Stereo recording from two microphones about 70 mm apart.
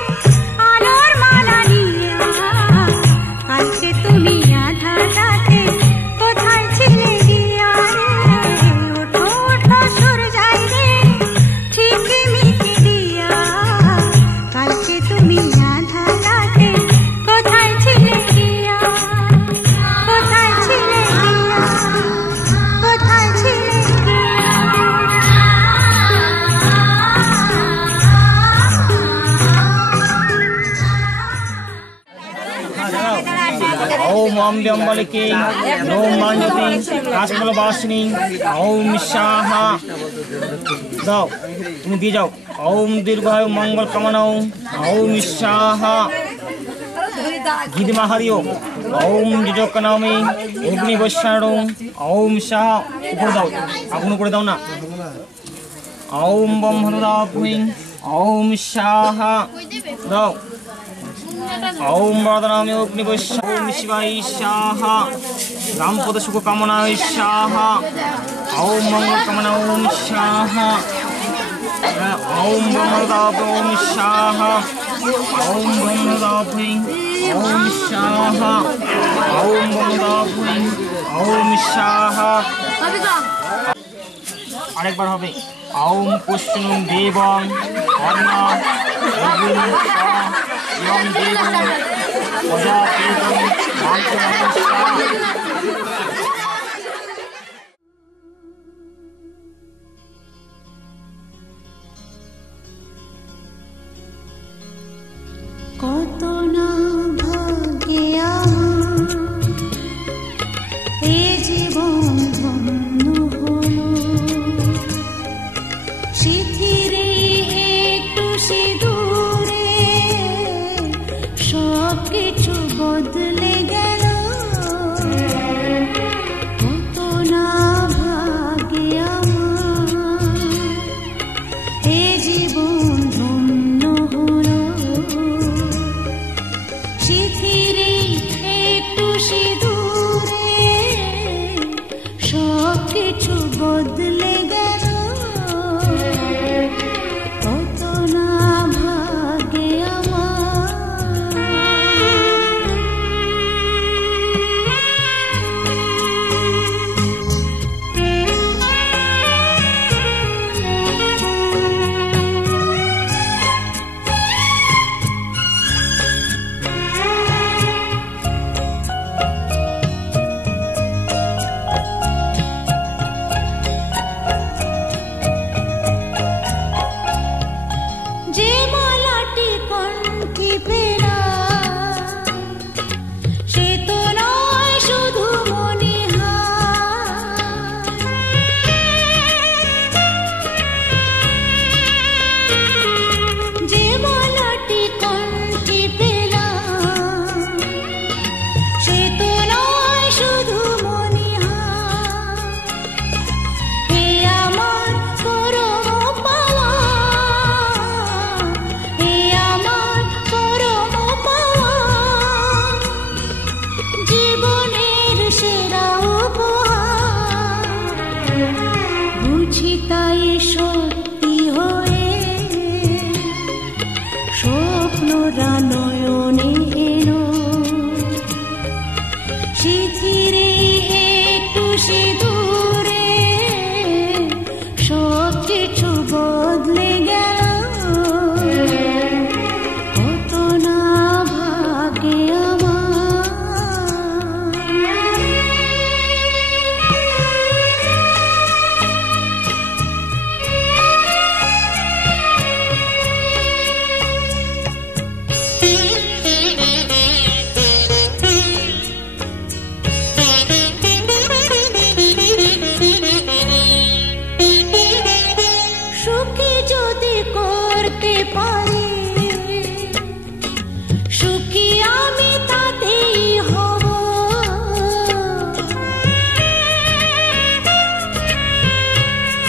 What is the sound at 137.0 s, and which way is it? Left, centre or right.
Music, left.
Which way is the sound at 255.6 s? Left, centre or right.
Left.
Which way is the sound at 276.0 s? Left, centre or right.
Left.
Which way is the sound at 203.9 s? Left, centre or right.
Left.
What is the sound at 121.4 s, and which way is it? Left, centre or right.
Music, left.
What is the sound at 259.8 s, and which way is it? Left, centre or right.
Music, left.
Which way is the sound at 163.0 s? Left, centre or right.
Left.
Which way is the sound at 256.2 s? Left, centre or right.
Centre.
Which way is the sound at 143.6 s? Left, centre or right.
Left.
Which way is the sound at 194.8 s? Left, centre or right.
Centre.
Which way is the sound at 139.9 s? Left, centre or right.
Left.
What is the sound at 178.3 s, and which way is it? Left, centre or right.
Music, left.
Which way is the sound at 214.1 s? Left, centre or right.
Left.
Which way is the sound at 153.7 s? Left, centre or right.
Left.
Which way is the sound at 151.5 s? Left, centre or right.
Left.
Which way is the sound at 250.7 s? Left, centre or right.
Left.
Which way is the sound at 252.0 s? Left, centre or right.
Left.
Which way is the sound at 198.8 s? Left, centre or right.
Left.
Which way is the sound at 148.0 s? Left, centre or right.
Left.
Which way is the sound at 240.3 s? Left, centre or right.
Left.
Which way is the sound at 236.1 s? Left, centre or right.
Left.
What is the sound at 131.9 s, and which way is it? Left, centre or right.
Music, left.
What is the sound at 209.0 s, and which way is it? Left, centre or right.
Music, left.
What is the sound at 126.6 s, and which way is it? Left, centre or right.
Music of bollywood, left.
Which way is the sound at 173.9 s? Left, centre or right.
Left.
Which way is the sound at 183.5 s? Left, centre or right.
Left.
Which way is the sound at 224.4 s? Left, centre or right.
Left.